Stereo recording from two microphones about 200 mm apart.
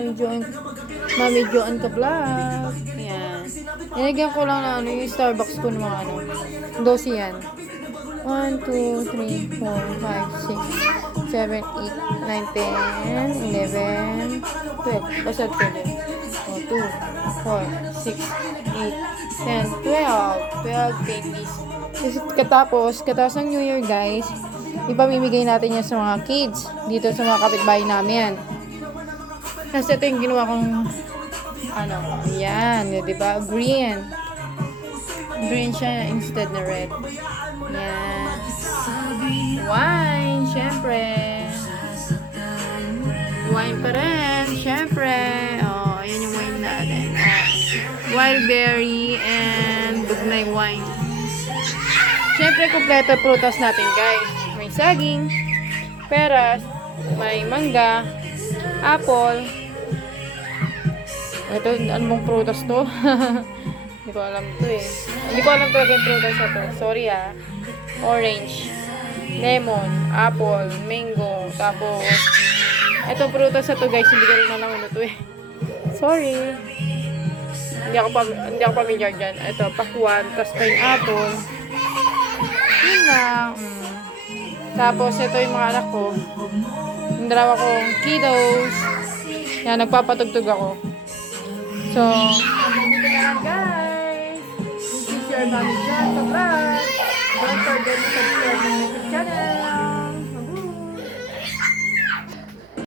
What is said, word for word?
Joan, Mami Joan ka vlog. Yan. Nilagyan ko lang na ano yung Starbucks ko ng mga ano. Dosi yan. one, two, three, four, five, six, seven, eight, nine, ten, eleven, twelve. Basta twelve. O, two, four, six, eight, ten, twelve. twelve babies. Kasi katapos, katapos ng New Year guys, ipamimigay natin yan sa mga kids. Dito sa mga kapitbahay namin. Kasi ito yung ginawa kong ano, yan, diba? Green. Green siya instead na red. Yan. Wine, syempre. Wine pa rin, syempre. Oh, yan yung wine natin. Wild berry and bugnay wine. Syempre, kompleto prutas natin, guys. May saging, peras, may mangga, apple. Ito, ano mong prutas to? Hindi ko alam to eh. Hindi ko alam to yung prutas na to. Sorry ah. Orange, lemon, apple, mango, tapos itong prutas na to guys, hindi ko rin alam ano to eh. Sorry. Hindi ako, pa, hindi ako familiar dyan. Ito, pakwan, tapos pineapple. Yun lang. Mm. Tapos ito yung mga anak ko. Yung dalawa kong kiddos. Yan, nagpapatugtog ako. So, dito na lang guys. This is your Mami Joan ka vlog. Don't forget to subscribe to my YouTube channel.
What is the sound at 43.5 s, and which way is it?
Music, centre (ahead or behind).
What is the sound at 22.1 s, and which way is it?
A woman's voice, 15° right (ahead or behind).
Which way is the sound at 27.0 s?
25° left (ahead or behind).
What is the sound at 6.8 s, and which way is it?
A woman's voice, centre (ahead or behind).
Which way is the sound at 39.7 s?
Centre (ahead or behind).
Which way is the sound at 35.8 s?
40° left (ahead or behind).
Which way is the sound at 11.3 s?
20° left (ahead or behind).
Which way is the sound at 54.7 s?
5° right (ahead or behind).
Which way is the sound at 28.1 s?
5° left (ahead or behind).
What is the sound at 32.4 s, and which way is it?
Speech, centre (ahead or behind).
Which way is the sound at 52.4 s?
Centre (ahead or behind).